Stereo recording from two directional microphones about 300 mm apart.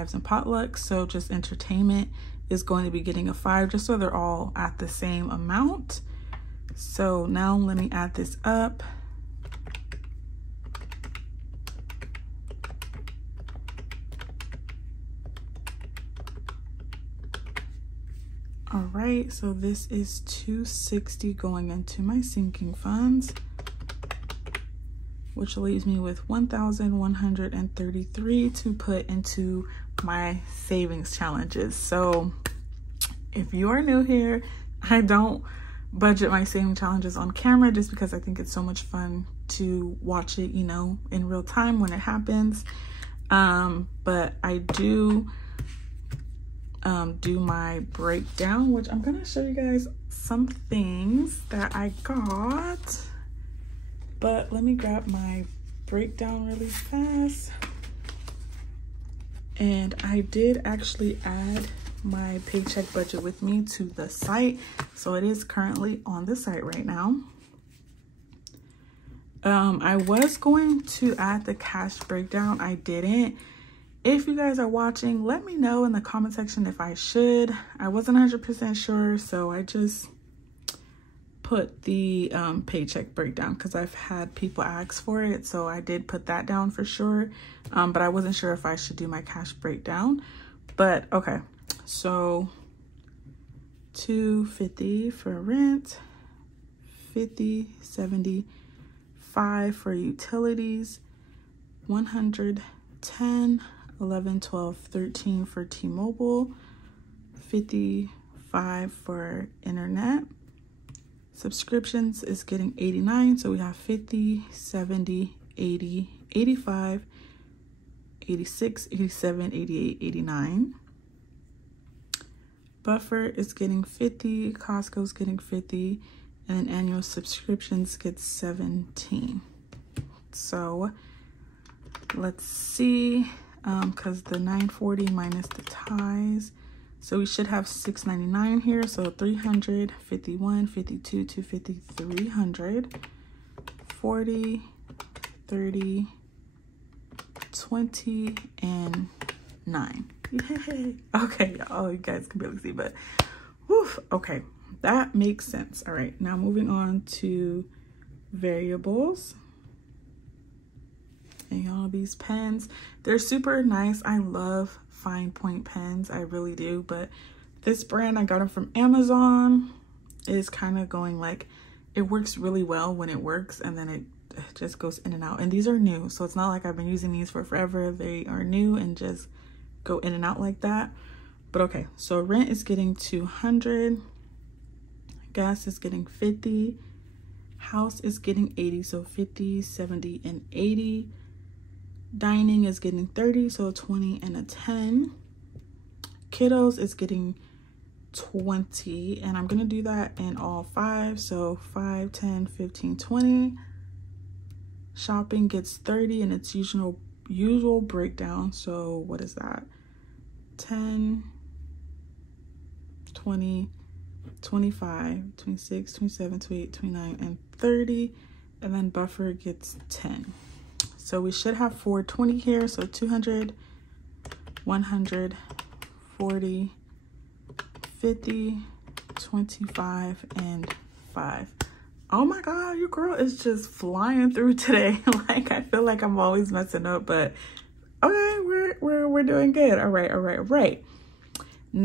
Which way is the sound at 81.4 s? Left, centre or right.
Right.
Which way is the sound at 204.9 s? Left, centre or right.
Centre.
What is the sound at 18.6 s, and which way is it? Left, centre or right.
Speech, centre.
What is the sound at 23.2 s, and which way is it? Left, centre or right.
Typing, centre.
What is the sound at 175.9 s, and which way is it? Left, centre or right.
Speech, centre.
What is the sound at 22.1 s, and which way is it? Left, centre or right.
Speech, centre.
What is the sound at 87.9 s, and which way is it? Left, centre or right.
Speech, centre.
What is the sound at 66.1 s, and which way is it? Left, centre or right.
Speech, centre.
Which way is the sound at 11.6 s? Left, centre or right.
Centre.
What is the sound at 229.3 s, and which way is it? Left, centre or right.
Speech, centre.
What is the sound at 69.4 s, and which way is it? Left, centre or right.
Speech, right.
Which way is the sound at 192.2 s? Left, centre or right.
Centre.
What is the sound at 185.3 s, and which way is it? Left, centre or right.
Speech, centre.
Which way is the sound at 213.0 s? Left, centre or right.
Centre.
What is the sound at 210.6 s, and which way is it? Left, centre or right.
Speech, right.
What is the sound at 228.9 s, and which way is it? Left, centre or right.
Computer keyboard, centre.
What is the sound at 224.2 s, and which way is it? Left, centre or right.
Computer keyboard, centre.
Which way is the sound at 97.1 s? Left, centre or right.
Centre.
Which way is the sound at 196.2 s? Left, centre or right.
Centre.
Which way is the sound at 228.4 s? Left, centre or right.
Centre.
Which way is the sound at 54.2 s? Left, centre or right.
Right.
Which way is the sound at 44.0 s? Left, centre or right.
Centre.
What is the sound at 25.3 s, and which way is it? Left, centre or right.
Speech, centre.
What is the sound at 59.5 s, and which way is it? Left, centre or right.
Speech, centre.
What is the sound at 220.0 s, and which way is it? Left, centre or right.
Speech, centre.